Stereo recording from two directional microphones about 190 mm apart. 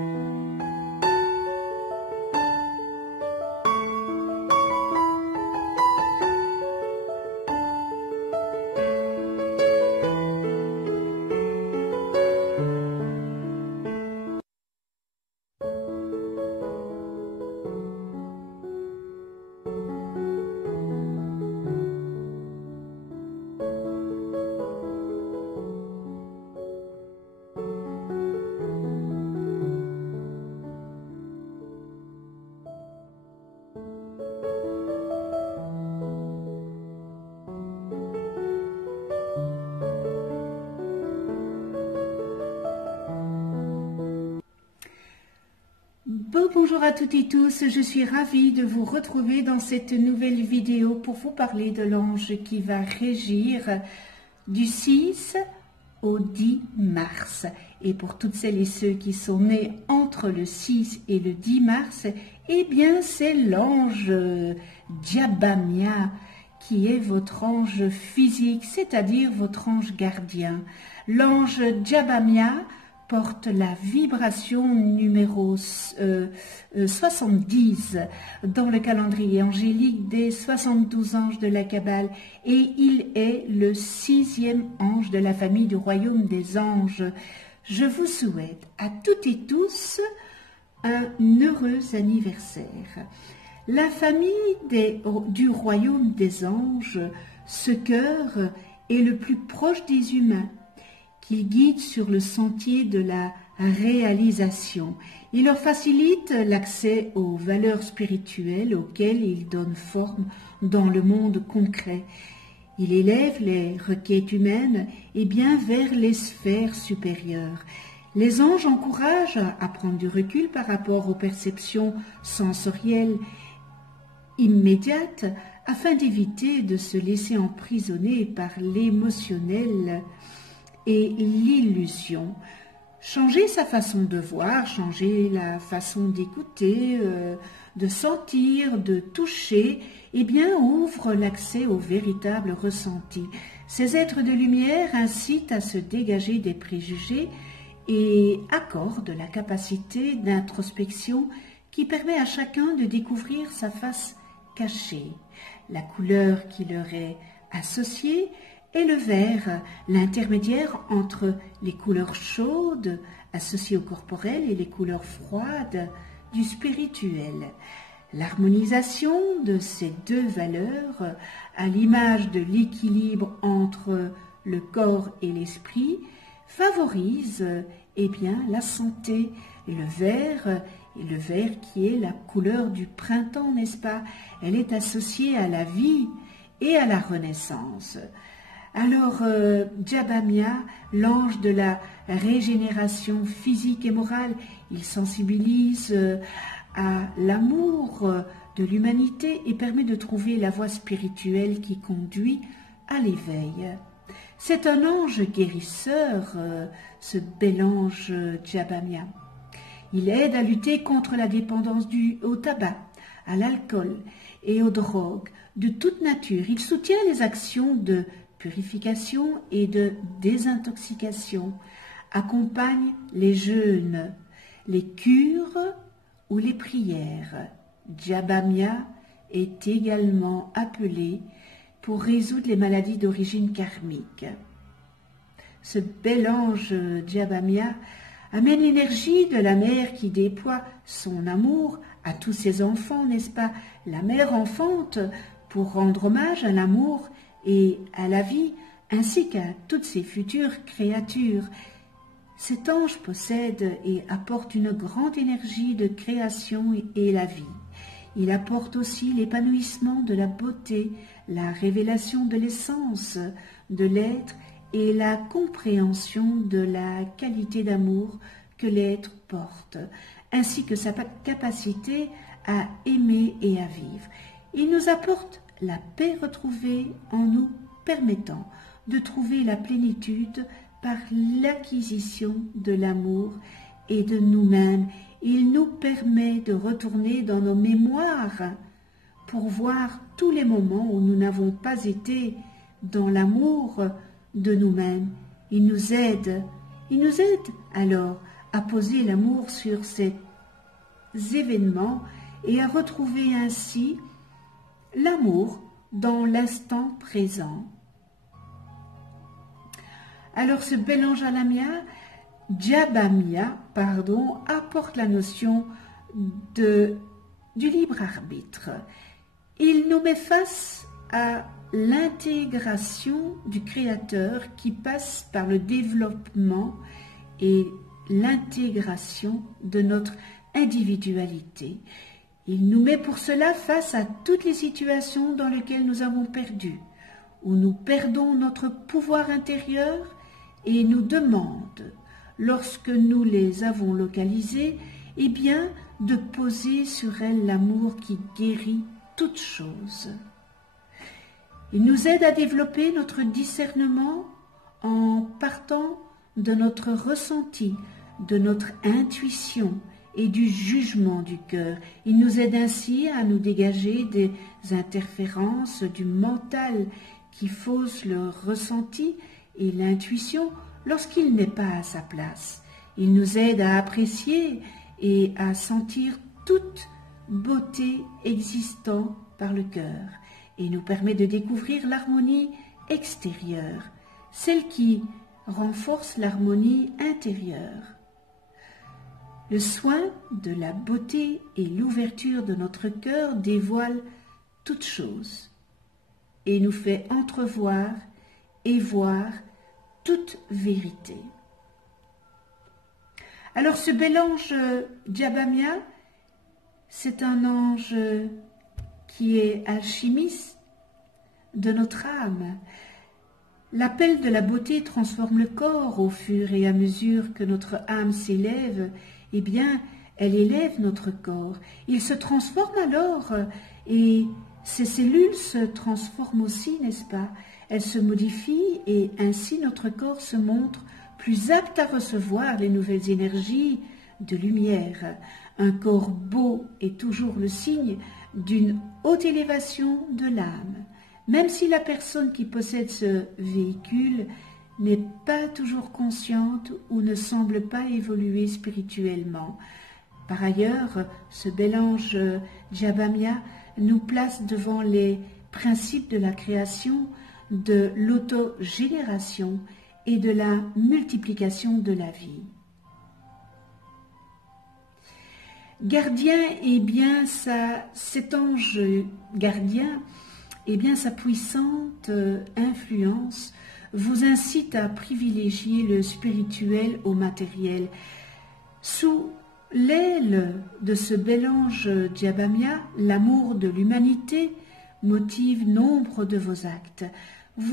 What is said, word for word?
Bonjour à toutes et tous, je suis ravie de vous retrouver dans cette nouvelle vidéo pour vous parler de l'ange qui va régir du six au dix mars. Et pour toutes celles et ceux qui sont nés entre le six et le dix mars, eh bien c'est l'ange Diabamia qui est votre ange physique, c'est-à-dire votre ange gardien. L'ange Diabamia porte la vibration numéro euh, euh, soixante-dix dans le calendrier angélique des soixante-douze anges de la Kabbale et il est le sixième ange de la famille du royaume des anges. Je vous souhaite à toutes et tous un heureux anniversaire. La famille des, du royaume des anges, ce cœur est le plus proche des humains, qu'il guide sur le sentier de la réalisation. Il leur facilite l'accès aux valeurs spirituelles auxquelles ils donnent forme dans le monde concret. Il élève les requêtes humaines et bien vers les sphères supérieures. Les anges encouragent à prendre du recul par rapport aux perceptions sensorielles immédiates afin d'éviter de se laisser emprisonner par l'émotionnel et l'illusion. Changer sa façon de voir, changer la façon d'écouter, euh, de sentir, de toucher, eh bien ouvre l'accès au véritable ressenti. Ces êtres de lumière incitent à se dégager des préjugés et accordent la capacité d'introspection qui permet à chacun de découvrir sa face cachée. La couleur qui leur est associée et le vert, l'intermédiaire entre les couleurs chaudes associées au corporel et les couleurs froides du spirituel. L'harmonisation de ces deux valeurs, à l'image de l'équilibre entre le corps et l'esprit, favorise eh bien, la santé. Et le vert, et le vert qui est la couleur du printemps, n'est-ce pas? Elle est associée à la vie et à la renaissance. Alors, euh, Diabamia, l'ange de la régénération physique et morale, il sensibilise euh, à l'amour euh, de l'humanité et permet de trouver la voie spirituelle qui conduit à l'éveil. C'est un ange guérisseur, euh, ce bel ange Diabamia. Il aide à lutter contre la dépendance du, au tabac, à l'alcool et aux drogues de toute nature. Il soutient les actions de purification et de désintoxication, accompagne les jeûnes, les cures ou les prières. Diabamia est également appelé pour résoudre les maladies d'origine karmique. Ce bel ange Diabamia amène l'énergie de la mère qui déploie son amour à tous ses enfants, n'est-ce pas? La mère enfante pour rendre hommage à l'amour et à la vie, ainsi qu'à toutes ses futures créatures. Cet ange possède et apporte une grande énergie de création et la vie. Il apporte aussi l'épanouissement de la beauté, la révélation de l'essence de l'être et la compréhension de la qualité d'amour que l'être porte, ainsi que sa capacité à aimer et à vivre. Il nous apporte la paix retrouvée en nous permettant de trouver la plénitude par l'acquisition de l'amour et de nous-mêmes. Il nous permet de retourner dans nos mémoires pour voir tous les moments où nous n'avons pas été dans l'amour de nous-mêmes. Il nous aide, il nous aide alors à poser l'amour sur ces événements et à retrouver ainsi l'amour dans l'instant présent. Alors ce bel ange Alamia, Djabamia, pardon, apporte la notion de, du libre arbitre. Il nous met face à l'intégration du Créateur qui passe par le développement et l'intégration de notre individualité. Il nous met pour cela face à toutes les situations dans lesquelles nous avons perdu, où nous perdons notre pouvoir intérieur et nous demande, lorsque nous les avons localisées, eh bien, de poser sur elles l'amour qui guérit toutes choses. Il nous aide à développer notre discernement en partant de notre ressenti, de notre intuition et du jugement du cœur. Il nous aide ainsi à nous dégager des interférences du mental qui faussent le ressenti et l'intuition lorsqu'il n'est pas à sa place. Il nous aide à apprécier et à sentir toute beauté existant par le cœur et nous permet de découvrir l'harmonie extérieure, celle qui renforce l'harmonie intérieure. Le soin de la beauté et l'ouverture de notre cœur dévoilent toutes choses et nous fait entrevoir et voir toute vérité. Alors ce bel ange Djabamia, c'est un ange qui est alchimiste de notre âme. L'appel de la beauté transforme le corps au fur et à mesure que notre âme s'élève, eh bien, elle élève notre corps. Il se transforme alors et ces cellules se transforment aussi, n'est-ce pas? Elles se modifient et ainsi notre corps se montre plus apte à recevoir les nouvelles énergies de lumière. Un corps beau est toujours le signe d'une haute élévation de l'âme. Même si la personne qui possède ce véhicule n'est pas toujours consciente ou ne semble pas évoluer spirituellement. Par ailleurs, ce bel ange Djabamia nous place devant les principes de la création, de l'autogénération et de la multiplication de la vie. Gardien, eh bien, ça, cet ange gardien, eh bien, sa puissante influence vous incite à privilégier le spirituel au matériel. Sous l'aile de ce bel ange Djabamia, l'amour de l'humanité motive nombre de vos actes.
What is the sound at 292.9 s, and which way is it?
Music, 55° left (ahead or behind).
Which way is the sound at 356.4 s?
55° left (ahead or behind).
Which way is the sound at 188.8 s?
55° left (ahead or behind).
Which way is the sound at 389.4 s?
55° left (ahead or behind).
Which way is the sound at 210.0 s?
55° left (ahead or behind).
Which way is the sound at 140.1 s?
55° left (ahead or behind).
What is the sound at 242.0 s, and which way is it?
Speech, 50° left (ahead or behind).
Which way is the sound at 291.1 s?
55° left (ahead or behind).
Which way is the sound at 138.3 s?
55° left (ahead or behind).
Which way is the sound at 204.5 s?
55° left (ahead or behind).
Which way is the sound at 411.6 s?
50° left (ahead or behind).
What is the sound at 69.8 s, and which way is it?
Speech, 55° left (ahead or behind).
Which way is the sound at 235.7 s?
55° left (ahead or behind).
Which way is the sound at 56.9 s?
55° left (ahead or behind).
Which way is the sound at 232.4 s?
50° left (ahead or behind).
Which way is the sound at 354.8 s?
55° left (ahead or behind).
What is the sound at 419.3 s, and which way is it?
Speech, 55° left (ahead or behind).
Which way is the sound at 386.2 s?
50° left (ahead or behind).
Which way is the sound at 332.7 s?
55° left (ahead or behind).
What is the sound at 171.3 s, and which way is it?
Speech, 55° left (ahead or behind).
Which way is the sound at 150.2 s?
55° left (ahead or behind).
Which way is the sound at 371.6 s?
55° left (ahead or behind).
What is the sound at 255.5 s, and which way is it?
Music, 55° left (ahead or behind).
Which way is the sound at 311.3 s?
50° left (ahead or behind).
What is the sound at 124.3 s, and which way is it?
A woman's voice, 50° left (ahead or behind).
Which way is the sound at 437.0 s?
50° left (ahead or behind).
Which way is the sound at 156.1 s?
55° left (ahead or behind).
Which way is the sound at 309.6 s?
50° left (ahead or behind).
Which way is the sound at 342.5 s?
55° left (ahead or behind).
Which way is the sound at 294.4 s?
55° left (ahead or behind).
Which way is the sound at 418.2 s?
55° left (ahead or behind).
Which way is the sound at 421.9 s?
50° left (ahead or behind).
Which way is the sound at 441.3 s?
55° left (ahead or behind).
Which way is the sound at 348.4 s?
55° left (ahead or behind).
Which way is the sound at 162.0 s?
55° left (ahead or behind).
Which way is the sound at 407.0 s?
55° left (ahead or behind).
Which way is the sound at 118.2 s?
55° left (ahead or behind).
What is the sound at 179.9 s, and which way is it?
Speech, 50° left (ahead or behind).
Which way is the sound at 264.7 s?
55° left (ahead or behind).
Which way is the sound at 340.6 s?
55° left (ahead or behind).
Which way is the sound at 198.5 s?
55° left (ahead or behind).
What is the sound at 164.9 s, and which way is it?
Speech, 60° left (ahead or behind).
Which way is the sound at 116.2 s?
50° left (ahead or behind).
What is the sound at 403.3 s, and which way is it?
Speech, 55° left (ahead or behind).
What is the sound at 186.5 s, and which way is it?
Speech, 55° left (ahead or behind).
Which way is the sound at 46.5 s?
50° left (ahead or behind).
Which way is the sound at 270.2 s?
55° left (ahead or behind).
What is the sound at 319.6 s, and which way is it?
Speech, 55° left (ahead or behind).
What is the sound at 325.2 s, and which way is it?
A woman's voice, 50° left (ahead or behind).